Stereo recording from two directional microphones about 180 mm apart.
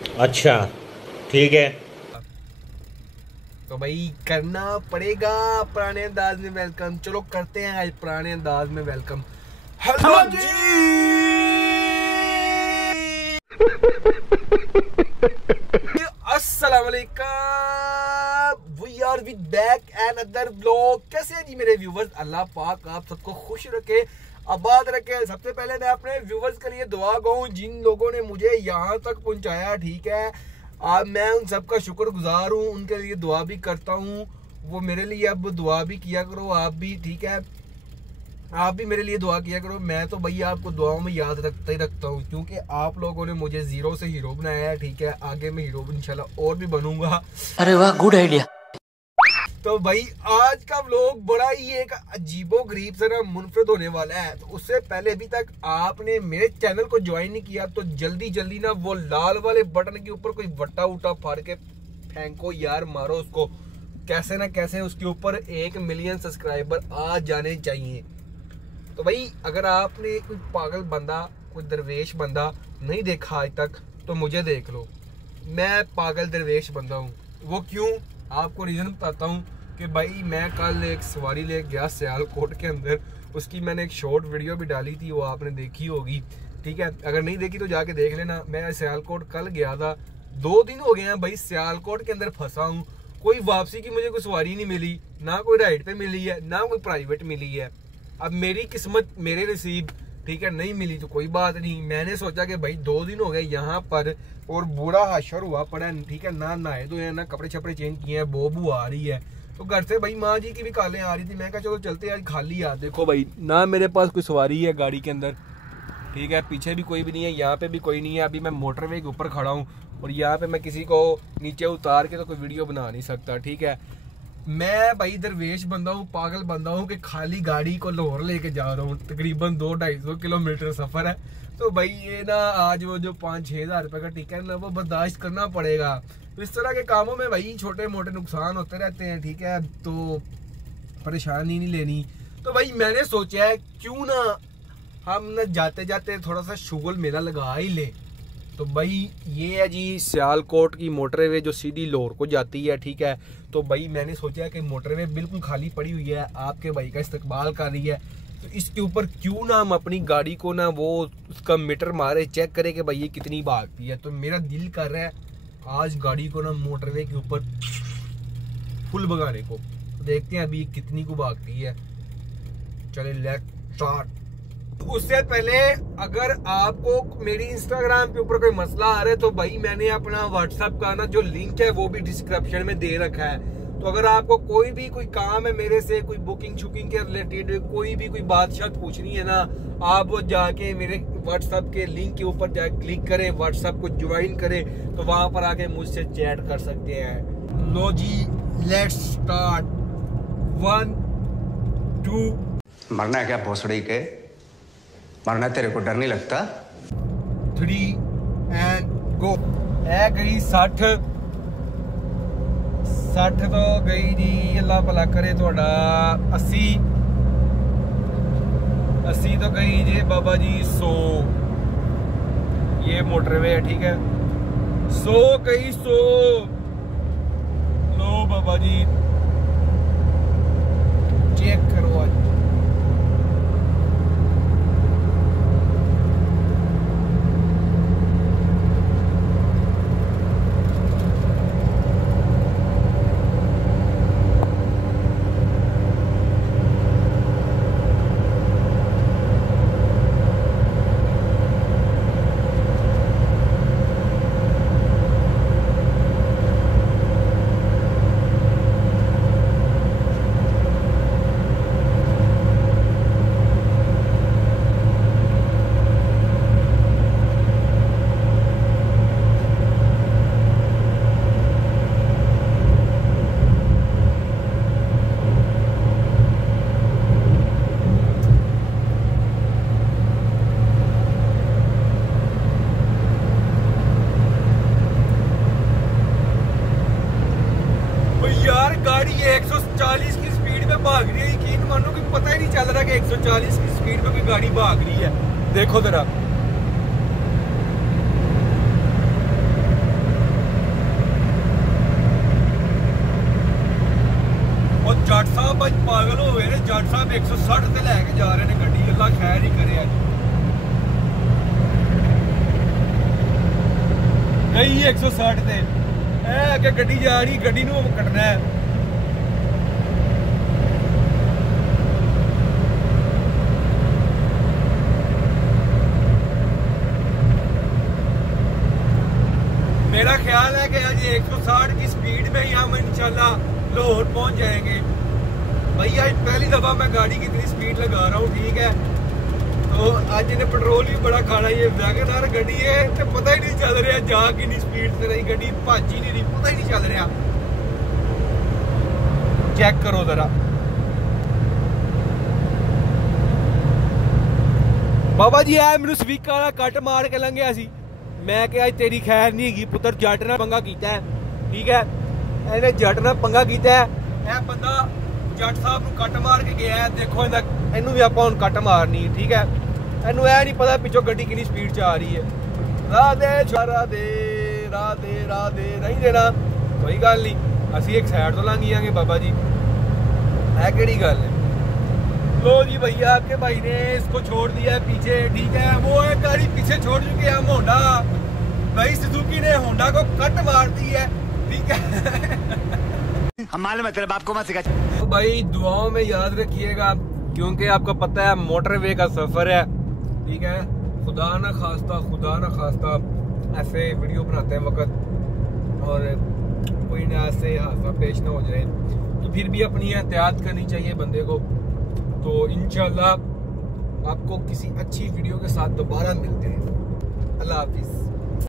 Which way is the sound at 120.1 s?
15° left (ahead or behind).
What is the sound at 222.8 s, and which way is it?
Speech, centre (ahead or behind).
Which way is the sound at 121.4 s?
5° left (ahead or behind).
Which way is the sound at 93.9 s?
10° right (ahead or behind).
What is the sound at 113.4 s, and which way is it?
Speech, 25° right (ahead or behind).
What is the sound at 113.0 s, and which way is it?
Speech, 50° right (ahead or behind).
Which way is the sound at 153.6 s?
20° right (ahead or behind).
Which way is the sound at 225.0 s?
5° right (ahead or behind).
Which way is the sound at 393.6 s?
Centre (ahead or behind).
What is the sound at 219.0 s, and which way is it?
Speech, 5° right (ahead or behind).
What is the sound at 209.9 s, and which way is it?
Speech, 15° right (ahead or behind).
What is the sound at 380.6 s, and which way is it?
Speech, centre (ahead or behind).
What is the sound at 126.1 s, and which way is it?
A man's voice, 10° right (ahead or behind).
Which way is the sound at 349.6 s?
5° left (ahead or behind).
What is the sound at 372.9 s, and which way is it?
Speech, centre (ahead or behind).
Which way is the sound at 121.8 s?
20° right (ahead or behind).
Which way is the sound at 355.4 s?
35° left (ahead or behind).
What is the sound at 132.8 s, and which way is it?
A man's voice, 15° right (ahead or behind).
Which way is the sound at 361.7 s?
10° left (ahead or behind).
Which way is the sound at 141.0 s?
25° right (ahead or behind).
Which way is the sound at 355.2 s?
15° left (ahead or behind).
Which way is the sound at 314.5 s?
10° right (ahead or behind).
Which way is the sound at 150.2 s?
10° left (ahead or behind).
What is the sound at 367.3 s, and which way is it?
Speech, 5° left (ahead or behind).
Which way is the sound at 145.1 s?
15° right (ahead or behind).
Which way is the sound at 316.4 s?
5° right (ahead or behind).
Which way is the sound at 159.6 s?
15° right (ahead or behind).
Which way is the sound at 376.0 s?
Centre (ahead or behind).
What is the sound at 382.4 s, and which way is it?
Speech, 5° left (ahead or behind).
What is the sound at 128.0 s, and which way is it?
A man's voice, 15° right (ahead or behind).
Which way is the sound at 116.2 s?
45° right (ahead or behind).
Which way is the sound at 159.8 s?
Centre (ahead or behind).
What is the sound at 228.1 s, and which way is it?
Speech, 5° right (ahead or behind).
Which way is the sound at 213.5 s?
10° right (ahead or behind).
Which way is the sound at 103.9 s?
15° right (ahead or behind).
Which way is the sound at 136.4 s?
15° right (ahead or behind).